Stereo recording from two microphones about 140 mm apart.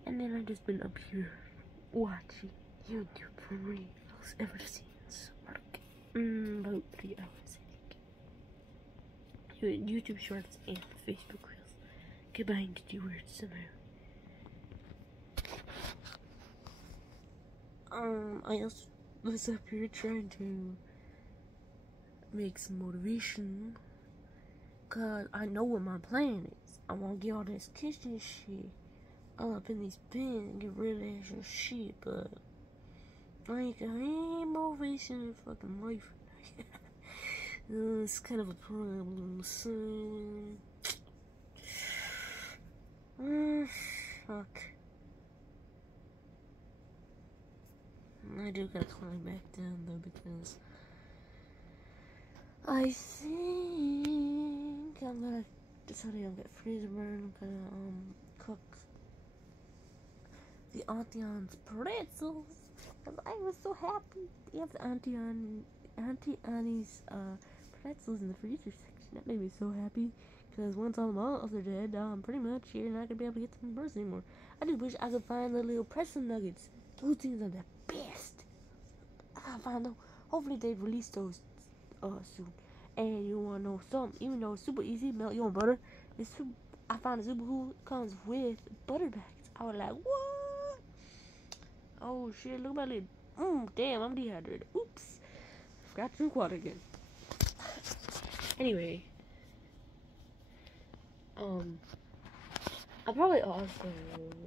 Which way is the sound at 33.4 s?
10° right (ahead or behind).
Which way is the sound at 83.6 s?
5° left (ahead or behind).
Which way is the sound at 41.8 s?
15° right (ahead or behind).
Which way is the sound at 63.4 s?
15° right (ahead or behind).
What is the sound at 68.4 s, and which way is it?
A woman's voice, 15° left (ahead or behind).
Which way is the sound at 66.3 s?
15° left (ahead or behind).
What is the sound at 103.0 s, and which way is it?
Speech, 20° right (ahead or behind).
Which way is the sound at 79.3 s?
25° left (ahead or behind).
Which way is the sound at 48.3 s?
10° right (ahead or behind).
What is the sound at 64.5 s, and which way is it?
A woman's voice, 10° left (ahead or behind).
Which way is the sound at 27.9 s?
50° left (ahead or behind).